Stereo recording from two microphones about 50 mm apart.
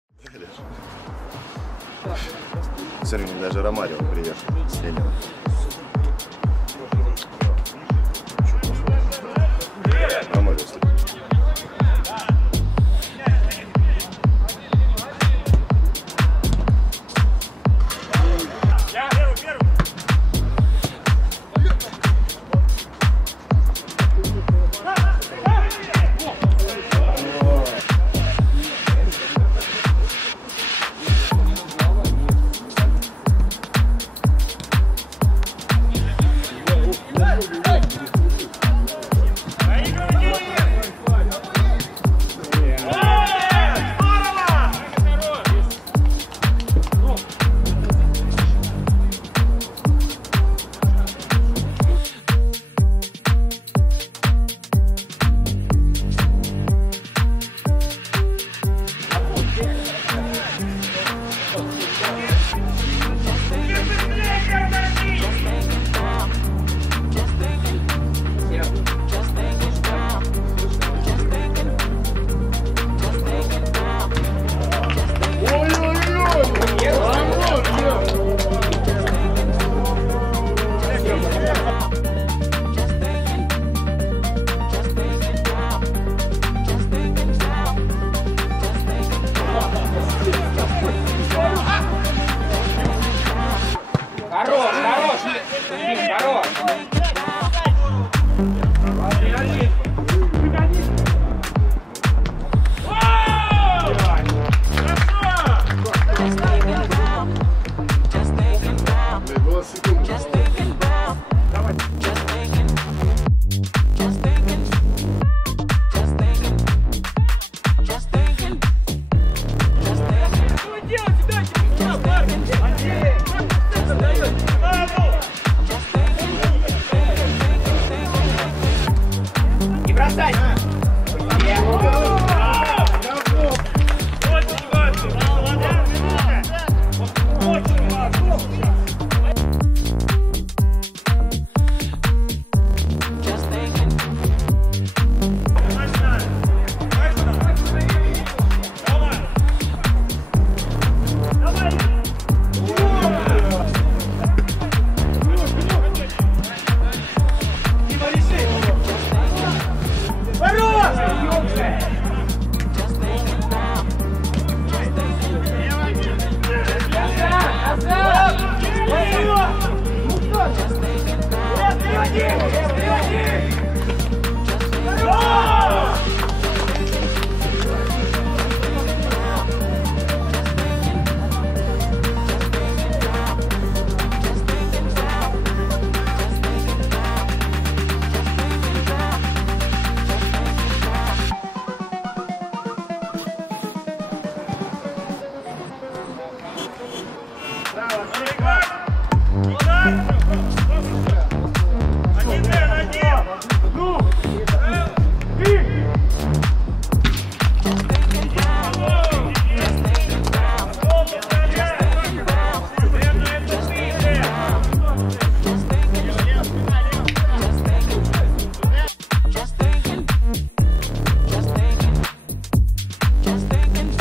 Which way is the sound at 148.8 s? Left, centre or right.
Centre.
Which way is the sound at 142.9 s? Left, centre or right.
Centre.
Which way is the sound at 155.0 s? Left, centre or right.
Left.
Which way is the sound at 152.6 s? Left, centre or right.
Centre.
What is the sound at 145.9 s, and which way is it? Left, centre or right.
Music, centre.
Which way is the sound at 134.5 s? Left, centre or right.
Centre.